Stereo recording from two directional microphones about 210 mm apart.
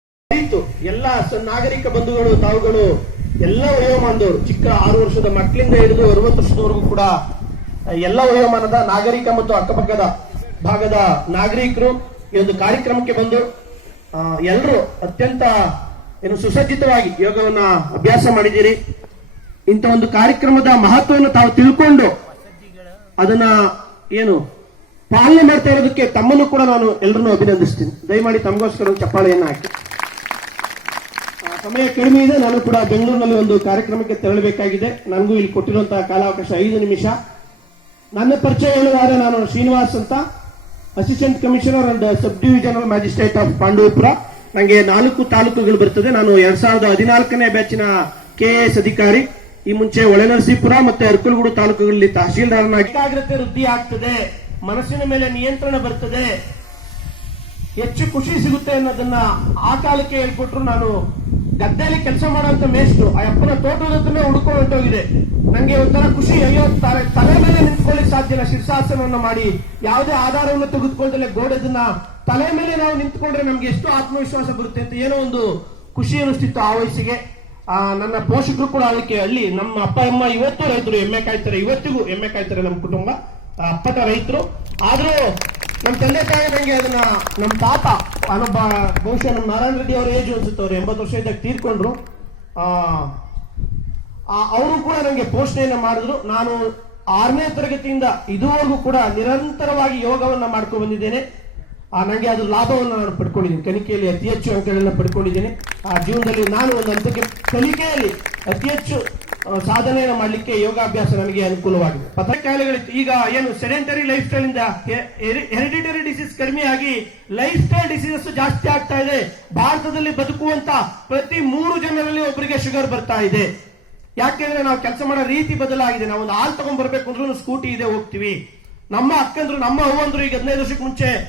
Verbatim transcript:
ಎಲ್ಲ ನಾಗರಿಕ ಬಂಧುಗಳು ತಾವುಗಳು ಎಲ್ಲ ವಯೋಮಾನದವರು, ಚಿಕ್ಕ ಆರು ವರ್ಷದ ಮಕ್ಕಳಿಂದ ಹಿಡಿದು ಅರವತ್ತು ವರ್ಷದವರೆಗೂ ಕೂಡ ಎಲ್ಲ ವಯೋಮಾನದ ನಾಗರಿಕ ಮತ್ತು ಅಕ್ಕಪಕ್ಕದ ಭಾಗದ ನಾಗರಿಕರು ಈ ಒಂದು ಕಾರ್ಯಕ್ರಮಕ್ಕೆ ಬಂದು ಎಲ್ಲರೂ ಅತ್ಯಂತ ಏನು ಸುಸಜ್ಜಿತವಾಗಿ ಯೋಗವನ್ನ ಅಭ್ಯಾಸ ಮಾಡಿದ್ದೀರಿ. ಇಂಥ ಒಂದು ಕಾರ್ಯಕ್ರಮದ ಮಹತ್ವವನ್ನು ತಾವು ತಿಳ್ಕೊಂಡು ಅದನ್ನ ಏನು ಪಾಲನೆ ಮಾಡ್ತಾ ಇರೋದಕ್ಕೆ ತಮ್ಮನ್ನು ಕೂಡ ನಾನು ಎಲ್ಲರನ್ನೂ ಅಭಿನಂದಿಸ್ತೀನಿ. ದಯಮಾಡಿ ತಮಗೋಸ್ಕರ ಒಂದು ಚಪ್ಪಾಳೆಯನ್ನು ಹಾಕಿ. ಸಮಯ ಕಡಿಮೆ ಇದೆ, ನಾನು ಕೂಡ ಬೆಂಗಳೂರಿನಲ್ಲಿ ಒಂದು ಕಾರ್ಯಕ್ರಮಕ್ಕೆ ತೆರಳಬೇಕಾಗಿದೆ. ನನಗೂ ಇಲ್ಲಿ ಕೊಟ್ಟಿರುವಂತಹ ಕಾಲಾವಕಾಶ ಐದು ನಿಮಿಷ. ನನ್ನ ಪರಿಚಯ ಹೇಳುವಾಗ ನಾನು ಶ್ರೀನಿವಾಸ್ ಅಂತ, assistant commissioner and sub divisional magistrate of Pandavapura. ನನಗೆ ನಾಲ್ಕು ತಾಲೂಕುಗಳು ಬರ್ತದೆ. ನಾನು ಎರಡ್ ಸಾವಿರದ ಹದಿನಾಲ್ಕನೇ ಬ್ಯಾಚಿನ ಕೆಎಎಸ್ ಅಧಿಕಾರಿ. ಈ ಮುಂಚೆ ಹೊಳೆನರಸೀಪುರ ಮತ್ತೆ ಅರಕಲಗೂಡು ತಾಲೂಕುಗಳಲ್ಲಿ ತಹಶೀಲ್ದಾರನಾಗಿ. ಏಕಾಗ್ರತೆ ವೃದ್ಧಿ ಆಗ್ತದೆ, ಮನಸ್ಸಿನ ಮೇಲೆ ನಿಯಂತ್ರಣ ಬರ್ತದೆ, ಹೆಚ್ಚು ಖುಷಿ ಸಿಗುತ್ತೆ ಅನ್ನೋದನ್ನ ಆ ಕಾಲಕ್ಕೆ ಹೇಳ್ಕೊಟ್ರು. ನಾನು ಗದ್ದೆಯಲ್ಲಿ ಕೆಲಸ ಮಾಡುವಂತ ಮೇಷ್ಟು ಆ ಅಪ್ಪನ ತೋಟದ ಹತ್ರನೇ ಹುಡ್ಕೊಂಡು ಹೊಂಟೋಗಿದೆ. ನಂಗೆ ಒಂಥರ ಖುಷಿ, ಅಯ್ಯೋ ತಲೆ ಮೇಲೆ ನಿಂತ್ಕೊಳ್ಳಿಕ್ ಸಾಧ್ಯ ಇಲ್ಲ. ಶೀರ್ಷಾಸನವನ್ನ ಮಾಡಿ ಯಾವುದೇ ಆಧಾರವನ್ನು ತೆಗೆದುಕೊಳ್ಳದಲ್ಲೇ ಗೋಡೆದನ್ನ ತಲೆ ಮೇಲೆ ನಾವು ನಿಂತ್ಕೊಂಡ್ರೆ ನಮ್ಗೆ ಎಷ್ಟು ಆತ್ಮವಿಶ್ವಾಸ ಬರುತ್ತೆ ಅಂತ ಏನೋ ಒಂದು ಖುಷಿ ಅನಿಸ್ತಿತ್ತು ಆ ವಯಸ್ಸಿಗೆ. ಆ ನನ್ನ ಪೋಷಕರು ಕೂಡ ಅದಕ್ಕೆ ಹಳ್ಳಿ, ನಮ್ಮ ಅಪ್ಪ ಅಮ್ಮ ಇವತ್ತು ರೈತರು, ಎಮ್ಮೆ ಕಾಯ್ತಾರೆ, ಇವತ್ತಿಗೂ ಎಮ್ಮೆ ಕಾಯ್ತಾರೆ ನಮ್ಮ ಕುಟುಂಬ, ಅಪ್ಪಟ ರೈತರು. ಆದ್ರೂ ನಮ್ಮ ತಂದೆ ತಾಯಿ ನಂಗೆ ಅದನ್ನ, ನಮ್ಮ ತಾತ ಅವನೊಬ್ಬ ಬಹುಶಃ ನಮ್ಮ ನಾರಾಯಣ ರೆಡ್ಡಿ ಅವ್ರ ಏಜ್ ಅನ್ಸುತ್ತೆ, ಅವ್ರು ಎಂಬತ್ತು ವರ್ಷ ಇದ್ದಾಗ ತೀರ್ಕೊಂಡ್ರು. ಆ ಅವರು ಕೂಡ ನಂಗೆ ಪೋಷಣೆಯನ್ನ ಮಾಡಿದ್ರು. ನಾನು ಆರನೇ ತರಗತಿಯಿಂದ ಇದುವರೆಗೂ ಕೂಡ ನಿರಂತರವಾಗಿ ಯೋಗವನ್ನ ಮಾಡ್ಕೊಂಡು ಬಂದಿದ್ದೇನೆ. ಆ ನಂಗೆ ಅದ್ರ ಲಾಭವನ್ನು ನಾನು ಪಡ್ಕೊಂಡಿದ್ದೀನಿ. ಕಲಿಕೆಯಲ್ಲಿ ಅತಿ ಹೆಚ್ಚು ಅಂಕಗಳನ್ನ ಪಡ್ಕೊಂಡಿದ್ದೀನಿ. ಆ ಜೀವನದಲ್ಲಿ ನಾನು ಒಂದು ಹಂತಕ್ಕೆ ಕಲಿಕೆಯಲ್ಲಿ ಅತಿ ಹೆಚ್ಚು ಸಾಧನೆಯನ್ನು ಮಾಡಲಿಕ್ಕೆ ಯೋಗಾಭ್ಯಾಸ ನನಗೆ ಅನುಕೂಲವಾಗಿದೆ. ಪಥ ಕಾಯಿಲೆಗಳಿತ್ತು. ಈಗ ಏನು ಸೆಡೆಂಟರಿ ಲೈಫ್ ಸ್ಟೈಲ್ ಇಂದ ಹೆರಿಡಿಟರಿ ಡಿಸೀಸ್ ಕಡಿಮೆ ಆಗಿ ಲೈಫ್ ಸ್ಟೈಲ್ ಡಿಸೀಸಸ್ ಜಾಸ್ತಿ ಆಗ್ತಾ ಇದೆ. ಭಾರತದಲ್ಲಿ ಬದುಕುವಂತ ಪ್ರತಿ ಮೂರು ಜನರಲ್ಲಿ ಒಬ್ಬರಿಗೆ ಶುಗರ್ ಬರ್ತಾ ಇದೆ. ಯಾಕೆಂದ್ರೆ ನಾವು ಕೆಲಸ ಮಾಡೋ ರೀತಿ ಬದಲಾಗಿದೆ. ನಾವು ಒಂದು ಹಾಲು ತಗೊಂಡ್ ಬರ್ಬೇಕು ಅಂದ್ರೂ ಸ್ಕೂಟಿ ಇದೆ, ಹೋಗ್ತೀವಿ. ನಮ್ಮ ಅಕ್ಕಂದ್ರು ನಮ್ಮ ಅವ್ವಂದ್ರು ಈಗ ಹದಿನೈದು ವರ್ಷಕ್ಕೆ ಮುಂಚೆ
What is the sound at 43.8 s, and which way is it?
A man's voice, 35° right (ahead or behind).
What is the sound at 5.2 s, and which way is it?
Speech, 45° left (ahead or behind).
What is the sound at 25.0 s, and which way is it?
A man's voice, 65° right (ahead or behind).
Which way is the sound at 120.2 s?
30° left (ahead or behind).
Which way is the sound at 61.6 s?
25° left (ahead or behind).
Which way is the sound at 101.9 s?
30° left (ahead or behind).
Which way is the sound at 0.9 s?
20° left (ahead or behind).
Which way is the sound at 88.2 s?
40° left (ahead or behind).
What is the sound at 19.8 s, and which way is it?
Speech, 45° right (ahead or behind).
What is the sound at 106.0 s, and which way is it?
A man's voice, 45° left (ahead or behind).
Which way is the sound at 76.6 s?
15° right (ahead or behind).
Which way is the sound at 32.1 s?
25° left (ahead or behind).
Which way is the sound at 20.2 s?
55° right (ahead or behind).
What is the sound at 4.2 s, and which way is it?
A man's voice, 25° left (ahead or behind).